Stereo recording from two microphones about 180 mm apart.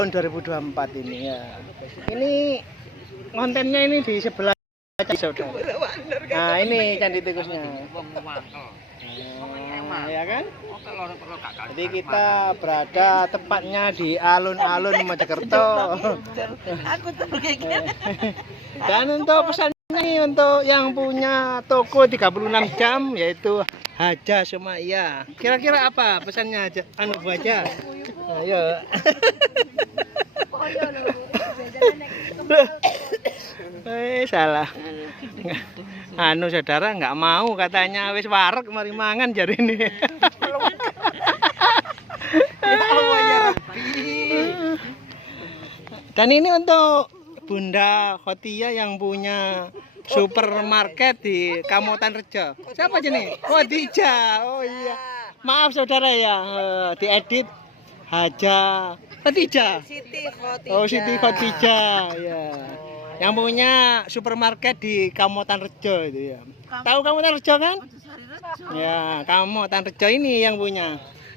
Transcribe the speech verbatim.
tahun dua ribu dua puluh empat ini ya. Ini kontennya ini di sebelah saudara. Nah ini candi tikusnya. Nah, ya kan? Jadi kita berada tepatnya di alun-alun Mojokerto. Dan untuk pesan ini untuk yang punya toko tiga puluh enam jam yaitu Haja Sumaya. Kira-kira apa pesannya Haja? Anu Bu Haja. Ayo. Eh salah. Anu saudara nggak mau katanya wis wareg mari mangan jari ini. Dan ini untuk Bunda Khotia yang punya supermarket di Kamotan Rejo. Siapa aja nih? Khotija. Oh iya. Maaf saudara ya, diedit Haja Khotija. Siti Khotija. Oh Siti Khotija ya. Yang punya supermarket di Kamotan Rejo itu ya. Tahu Kamotan Rejo kan? Ya, Kamotan Rejo ini yang punya.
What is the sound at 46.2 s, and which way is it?
Speech, 35° left (ahead or behind).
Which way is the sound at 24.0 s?
35° right (ahead or behind).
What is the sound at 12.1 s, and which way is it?
Speech, 25° left (ahead or behind).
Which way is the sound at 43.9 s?
30° left (ahead or behind).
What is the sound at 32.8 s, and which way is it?
Cough, 45° left (ahead or behind).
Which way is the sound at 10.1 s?
40° left (ahead or behind).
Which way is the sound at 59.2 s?
55° left (ahead or behind).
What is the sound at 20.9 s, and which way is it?
Speech, 20° left (ahead or behind).